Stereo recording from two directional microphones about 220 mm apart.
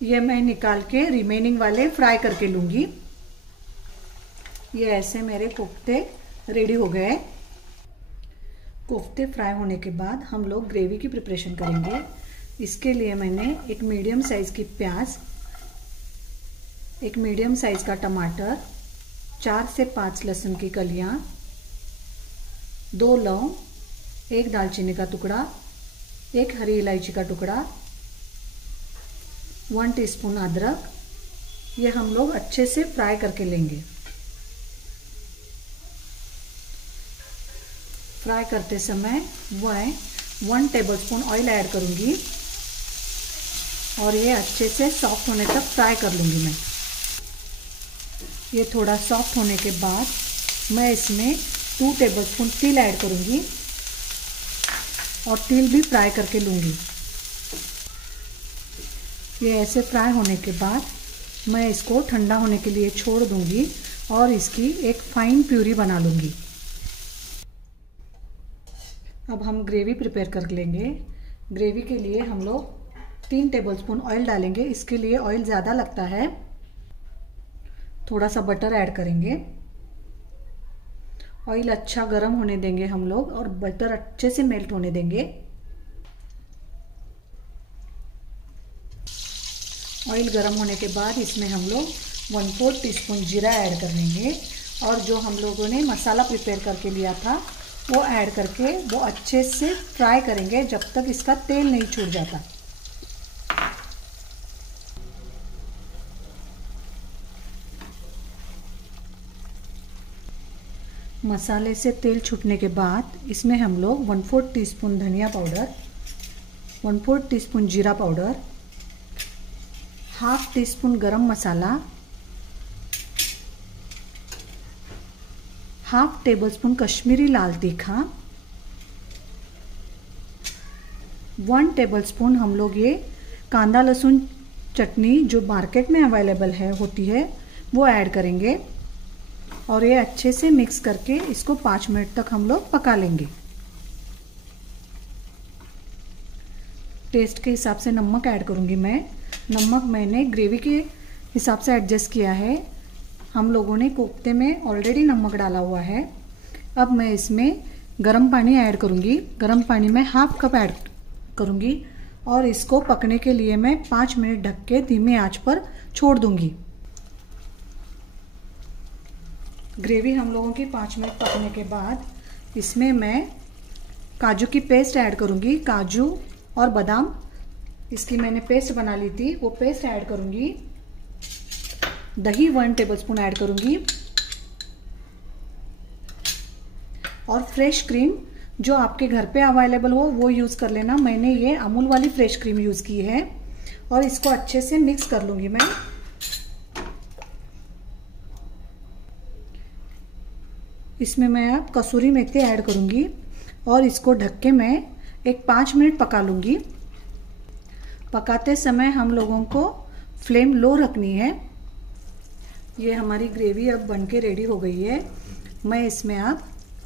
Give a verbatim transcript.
ये मैं निकाल के रिमेनिंग वाले फ्राई करके लूँगी। ये ऐसे मेरे कोफ्ते रेडी हो गए। कोफ्ते फ्राई होने के बाद हम लोग ग्रेवी की प्रिपरेशन करेंगे। इसके लिए मैंने एक मीडियम साइज़ की प्याज, एक मीडियम साइज़ का टमाटर, चार से पाँच लहसुन की कलियाँ, दो लौंग, एक दालचीनी का टुकड़ा, एक हरी इलायची का टुकड़ा, वन टीस्पून अदरक, ये हम लोग अच्छे से फ्राई करके लेंगे। फ्राई करते समय मैं वन टेबलस्पून ऑयल ऐड करूंगी और ये अच्छे से सॉफ्ट होने तक फ्राई कर लूंगी मैं। ये थोड़ा सॉफ्ट होने के बाद मैं इसमें टू टेबलस्पून तिल ऐड करूंगी और तिल भी फ्राई करके लूंगी। ये ऐसे फ्राई होने के बाद मैं इसको ठंडा होने के लिए छोड़ दूंगी और इसकी एक फाइन प्यूरी बना लूंगी। अब हम ग्रेवी प्रिपेयर कर लेंगे। ग्रेवी के लिए हम लोग तीन टेबलस्पून ऑयल डालेंगे। इसके लिए ऑयल ज़्यादा लगता है। थोड़ा सा बटर ऐड करेंगे। ऑयल अच्छा गर्म होने देंगे हम लोग और बटर अच्छे से मेल्ट होने देंगे। ऑयल गर्म होने के बाद इसमें हम लोग वन फोर्थ टीस्पून जीरा ऐड कर लेंगे और जो हम लोगों ने मसाला प्रिपेयर करके लिया था वो ऐड करके वो अच्छे से फ्राई करेंगे जब तक इसका तेल नहीं छूट जाता। मसाले से तेल छूटने के बाद इसमें हम लोग वन फोर्थ टीस्पून धनिया पाउडर, वन फोर्थ टीस्पून जीरा पाउडर, हाफ टी स्पून गरम मसाला, हाफ टेबलस्पून कश्मीरी लाल तीखा, वन टेबलस्पून हम लोग ये कांदा लहसुन चटनी जो मार्केट में अवेलेबल है होती है वो ऐड करेंगे और ये अच्छे से मिक्स करके इसको पाँच मिनट तक हम लोग पका लेंगे। टेस्ट के हिसाब से नमक ऐड करूँगी मैं। नमक मैंने ग्रेवी के हिसाब से एडजस्ट किया है। हम लोगों ने कोफ्ते में ऑलरेडी नमक डाला हुआ है। अब मैं इसमें गर्म पानी ऐड करूँगी। गर्म पानी में हाफ कप ऐड करूँगी और इसको पकने के लिए मैं पाँच मिनट ढक के धीमी आंच पर छोड़ दूँगी। ग्रेवी हम लोगों की पाँच मिनट पकने के बाद इसमें मैं काजू की पेस्ट ऐड करूँगी। काजू और बादाम इसकी मैंने पेस्ट बना ली थी, वो पेस्ट ऐड करूँगी। दही वन टेबलस्पून ऐड करूँगी और फ्रेश क्रीम जो आपके घर पे अवेलेबल हो वो यूज़ कर लेना। मैंने ये अमूल वाली फ्रेश क्रीम यूज़ की है और इसको अच्छे से मिक्स कर लूँगी मैं। इसमें मैं अब कसूरी मेथी ऐड करूँगी और इसको ढक के मैं एक पाँच मिनट पका लूँगी। पकाते समय हम लोगों को फ्लेम लो रखनी है। ये हमारी ग्रेवी अब बनके रेडी हो गई है। मैं इसमें अब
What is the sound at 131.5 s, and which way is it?
A woman's voice, 45° right (ahead or behind).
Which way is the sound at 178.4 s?
50° right (ahead or behind).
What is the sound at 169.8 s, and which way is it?
A woman's voice, 45° right (ahead or behind).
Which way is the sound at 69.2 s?
45° right (ahead or behind).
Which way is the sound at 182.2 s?
45° right (ahead or behind).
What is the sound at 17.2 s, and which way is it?
A woman's voice, 45° right (ahead or behind).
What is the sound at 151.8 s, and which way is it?
A woman's voice, 45° right (ahead or behind).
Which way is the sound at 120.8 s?
40° right (ahead or behind).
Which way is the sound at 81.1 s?
45° right (ahead or behind).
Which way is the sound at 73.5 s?
50° right (ahead or behind).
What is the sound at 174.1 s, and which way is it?
A woman's voice, 45° right (ahead or behind).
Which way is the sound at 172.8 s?
45° right (ahead or behind).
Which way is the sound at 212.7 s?
45° right (ahead or behind).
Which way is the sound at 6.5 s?
40° right (ahead or behind).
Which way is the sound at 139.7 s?
45° right (ahead or behind).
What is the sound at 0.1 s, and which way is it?
A woman's voice, 50° right (ahead or behind).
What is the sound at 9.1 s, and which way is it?
A woman's voice, 50° right (ahead or behind).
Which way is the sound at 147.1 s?
45° right (ahead or behind).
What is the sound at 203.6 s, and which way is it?
A woman's voice, 40° right (ahead or behind).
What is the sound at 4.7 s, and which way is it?
A woman's voice, 40° right (ahead or behind).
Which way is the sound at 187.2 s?
45° right (ahead or behind).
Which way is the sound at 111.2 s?
40° right (ahead or behind).